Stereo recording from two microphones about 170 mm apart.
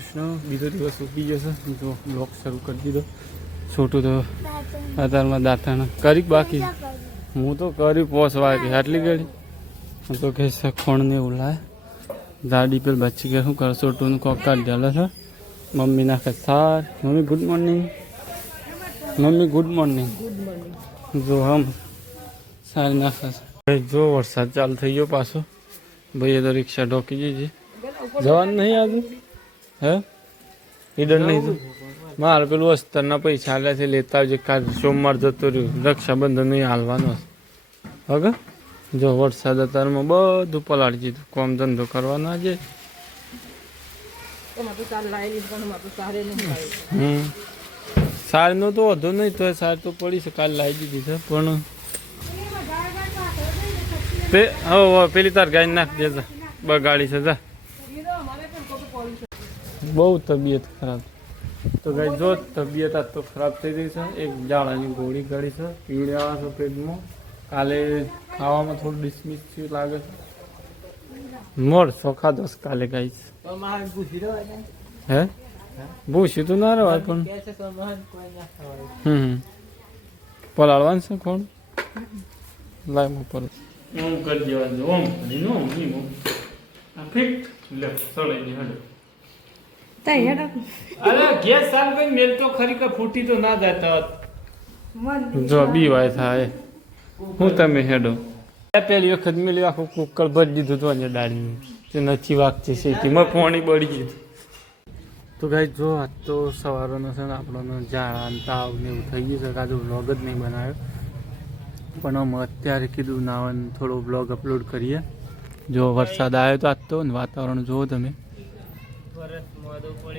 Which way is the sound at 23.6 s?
20° right (ahead or behind).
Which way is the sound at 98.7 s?
20° right (ahead or behind).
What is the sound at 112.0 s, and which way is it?
Speech, 15° right (ahead or behind).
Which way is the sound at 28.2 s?
25° right (ahead or behind).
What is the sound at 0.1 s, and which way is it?
Speech, 15° right (ahead or behind).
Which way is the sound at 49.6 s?
30° left (ahead or behind).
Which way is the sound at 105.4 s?
15° right (ahead or behind).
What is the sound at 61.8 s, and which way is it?
A man's voice, 20° right (ahead or behind).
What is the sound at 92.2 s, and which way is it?
A man's voice, 55° right (ahead or behind).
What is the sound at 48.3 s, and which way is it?
Speech, centre (ahead or behind).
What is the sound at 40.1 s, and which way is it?
Speech, 15° right (ahead or behind).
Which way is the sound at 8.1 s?
10° left (ahead or behind).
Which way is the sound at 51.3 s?
25° right (ahead or behind).